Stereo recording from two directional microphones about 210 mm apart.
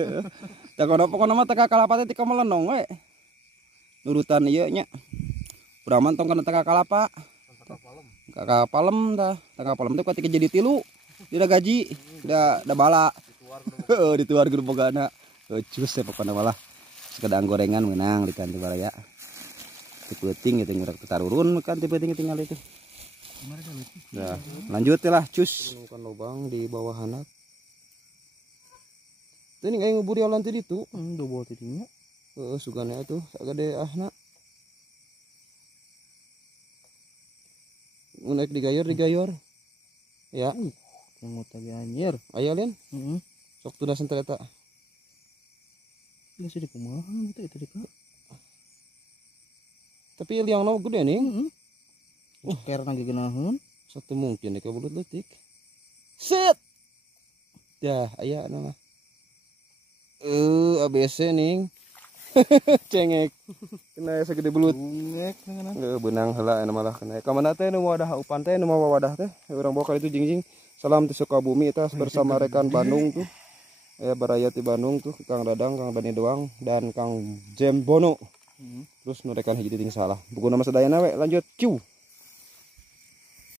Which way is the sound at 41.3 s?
25° left (ahead or behind).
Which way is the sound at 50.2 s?
25° right (ahead or behind).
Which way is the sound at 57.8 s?
25° right (ahead or behind).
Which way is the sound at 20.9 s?
15° right (ahead or behind).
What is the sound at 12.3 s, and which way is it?
Speech, 25° right (ahead or behind).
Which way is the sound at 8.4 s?
25° right (ahead or behind).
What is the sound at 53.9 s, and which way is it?
Speech, 25° right (ahead or behind).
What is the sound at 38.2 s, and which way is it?
Speech, 25° right (ahead or behind).